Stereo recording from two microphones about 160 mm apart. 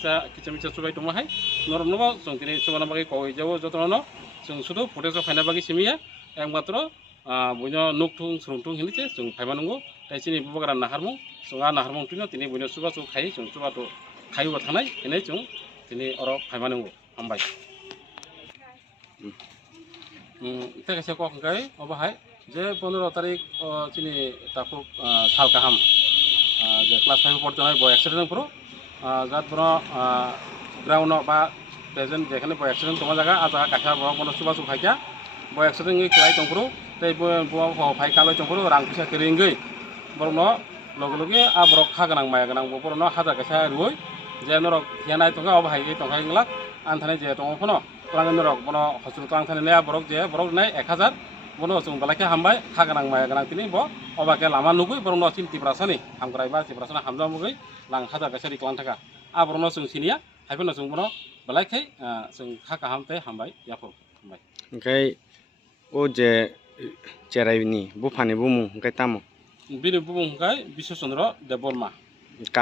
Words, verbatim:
दा kitchen mixer सबाय दंहाय नरम नरम जों दिनै सबाना बागै कयजाव जतन जों सुदु फटेज फायना बागै सिमिया एकमात्र बयनो नोकथुं स्रुंथुं हिनिचे जों फायमानंगो ताइसिनि बगरा नाहारमु जों आ नाहारमु तिनो दिनै बयनो सुबा सु खाय जों सुबा तो खायबा थानाय एने जों दिनै अर फायमानंगो हामबाय उम तेकासे कखंगाय अबाहाय जे पंद्रह तारिख चिनि ताकु साल गाहाम जे क्लास फाइव पढ़ते बय एक्सिडेंट प्रो जात बनो ग्राउंड बा प्रेजेंट जेखाने बय एक्सिडेंट तमा जागा आ जागा काखा बरो बनो सुबा सु फाइका बय एक्सिडेंट गई क्लाय तंप्रो तै बो फाइ कालो तंप्रो रां फैसा केरिंगै बरनो लगे लगे आ बरो खा गोनां माया गोनां बरनो हाजार कासा रुय जे नरक हेनाय तंगा अबाहाय गई तंगाय गला आनथाने जे तंग फनो क्लांग नरक बनो हसुल क्लांग थाने ने बरक जे बरक नै एक हजार बनो जों बालाके हामबाय खा गोनां माया गोनां तिनि ब अबाके लामा नुगै बरनो चिन्ति प्रासानि हामग्रायबा चिप्रासना हामजामुगै लां हाजार कासारि क्लां थाका आ बरनो जों सिनिया हायफोनो जों बनो बालाके जों खा गाहामते हामबाय याफोर हामबाय ओंखाय ओ जे चेराइनि बुफानि बुमु ओंखाय तामो बिनि बुमु ओंखाय बिश्व चन्द्र देबबर्मा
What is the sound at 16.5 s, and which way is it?
A man's voice, 25° right (ahead or behind).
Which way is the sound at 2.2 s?
25° right (ahead or behind).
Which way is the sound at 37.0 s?
20° right (ahead or behind).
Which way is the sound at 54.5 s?
25° right (ahead or behind).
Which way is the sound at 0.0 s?
25° right (ahead or behind).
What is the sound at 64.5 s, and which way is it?
Speech, centre (ahead or behind).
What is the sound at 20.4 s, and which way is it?
Speech, 20° right (ahead or behind).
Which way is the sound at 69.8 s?
35° right (ahead or behind).